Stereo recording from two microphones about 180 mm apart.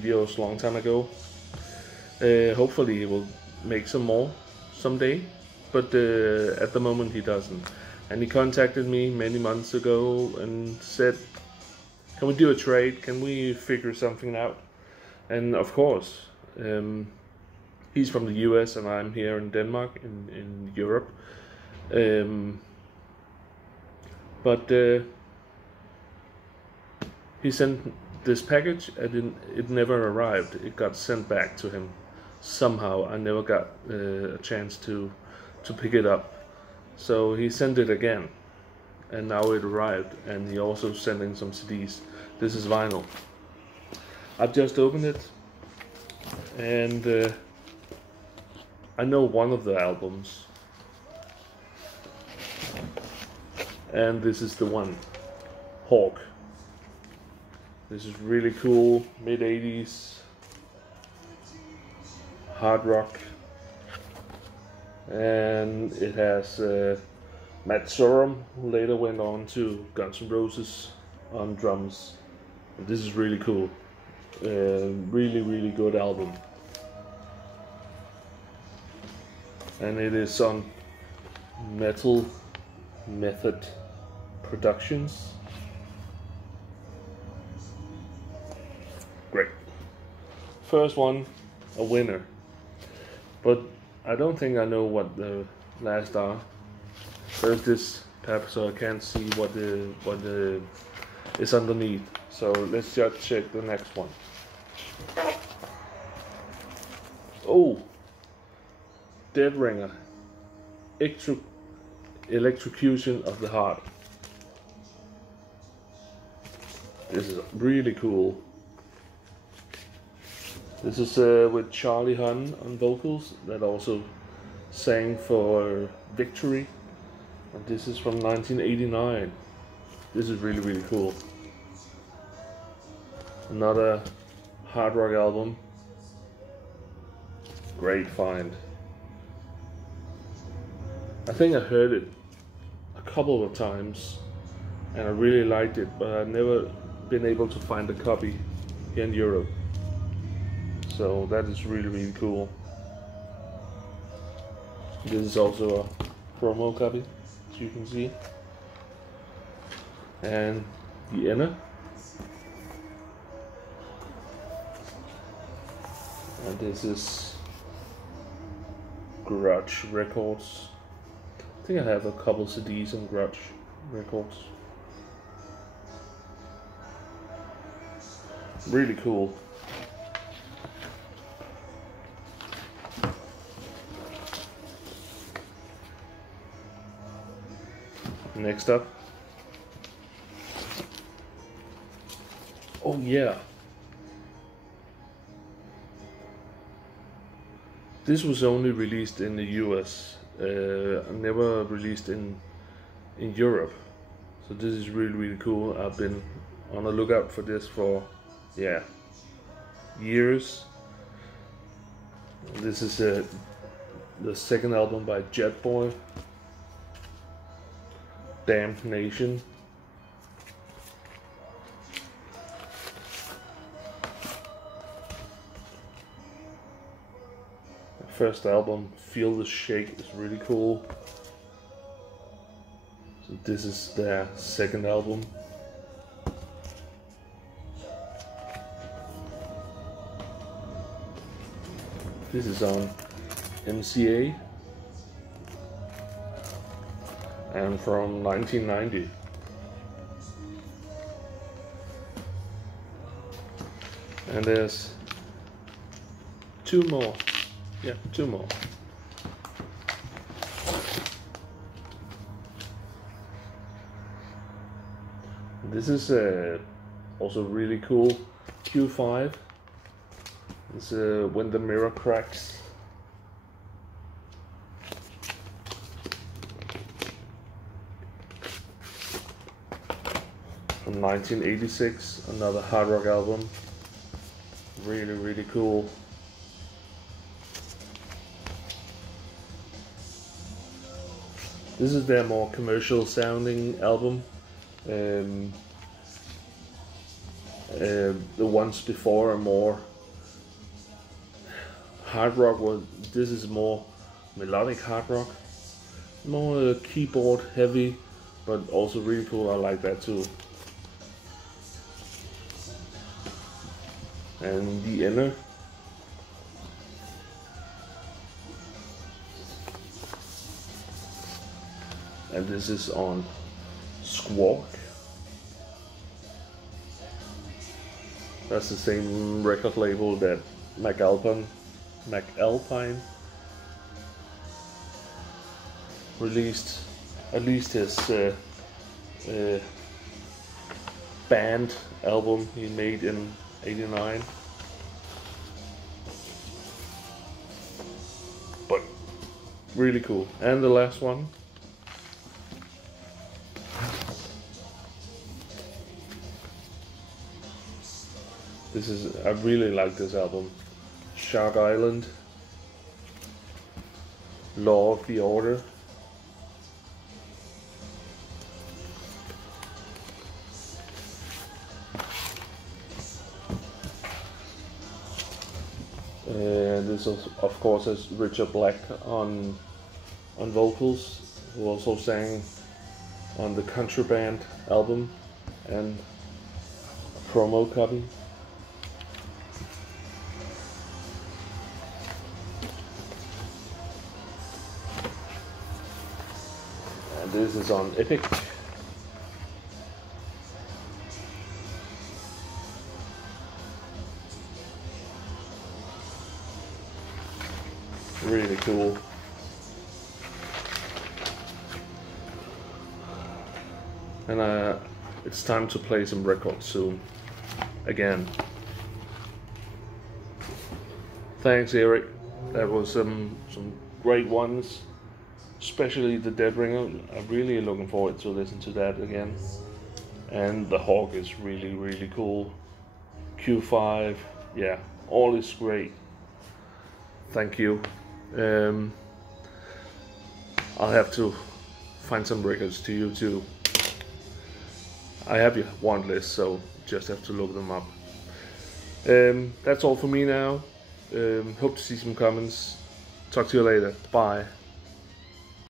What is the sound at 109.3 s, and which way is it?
Speech, centre (ahead or behind).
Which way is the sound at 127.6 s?
5° left (ahead or behind).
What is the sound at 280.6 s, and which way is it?
Speech, 10° left (ahead or behind).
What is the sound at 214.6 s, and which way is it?
Speech, 10° left (ahead or behind).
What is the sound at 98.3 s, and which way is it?
Speech, 5° left (ahead or behind).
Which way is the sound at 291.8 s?
15° left (ahead or behind).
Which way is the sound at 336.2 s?
10° left (ahead or behind).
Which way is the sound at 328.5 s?
10° left (ahead or behind).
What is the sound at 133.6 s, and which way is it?
Speech, 5° left (ahead or behind).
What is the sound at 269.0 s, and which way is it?
Speech, 20° left (ahead or behind).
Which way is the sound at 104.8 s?
Centre (ahead or behind).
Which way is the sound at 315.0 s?
10° left (ahead or behind).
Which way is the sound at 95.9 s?
10° left (ahead or behind).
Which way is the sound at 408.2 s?
10° left (ahead or behind).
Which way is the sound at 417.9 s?
5° left (ahead or behind).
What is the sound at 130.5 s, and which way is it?
Speech, centre (ahead or behind).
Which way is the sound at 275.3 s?
Centre (ahead or behind).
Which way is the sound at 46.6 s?
10° left (ahead or behind).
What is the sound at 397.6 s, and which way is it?
Speech, 15° left (ahead or behind).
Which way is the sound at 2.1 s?
5° left (ahead or behind).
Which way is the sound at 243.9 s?
20° left (ahead or behind).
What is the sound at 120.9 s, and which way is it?
Speech, centre (ahead or behind).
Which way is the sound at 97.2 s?
Centre (ahead or behind).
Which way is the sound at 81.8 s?
15° left (ahead or behind).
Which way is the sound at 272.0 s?
10° left (ahead or behind).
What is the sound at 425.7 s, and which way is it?
Speech, centre (ahead or behind).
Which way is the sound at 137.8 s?
5° left (ahead or behind).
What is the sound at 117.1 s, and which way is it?
Speech, centre (ahead or behind).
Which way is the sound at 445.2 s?
10° left (ahead or behind).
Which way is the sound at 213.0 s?
15° left (ahead or behind).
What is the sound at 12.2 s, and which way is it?
Speech, centre (ahead or behind).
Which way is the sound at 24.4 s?
Centre (ahead or behind).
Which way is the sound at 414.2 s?
10° left (ahead or behind).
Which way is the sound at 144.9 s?
5° left (ahead or behind).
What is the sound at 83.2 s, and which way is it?
Speech, 20° left (ahead or behind).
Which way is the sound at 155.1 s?
Centre (ahead or behind).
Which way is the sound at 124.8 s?
10° left (ahead or behind).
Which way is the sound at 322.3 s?
5° left (ahead or behind).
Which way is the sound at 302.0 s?
10° left (ahead or behind).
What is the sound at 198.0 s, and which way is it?
Speech, centre (ahead or behind).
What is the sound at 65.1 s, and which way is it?
Speech, 5° left (ahead or behind).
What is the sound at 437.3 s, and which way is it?
Speech, 10° left (ahead or behind).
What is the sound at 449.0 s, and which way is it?
Speech, 10° left (ahead or behind).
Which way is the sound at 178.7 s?
10° left (ahead or behind).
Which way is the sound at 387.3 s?
25° left (ahead or behind).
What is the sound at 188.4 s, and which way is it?
Speech, 10° left (ahead or behind).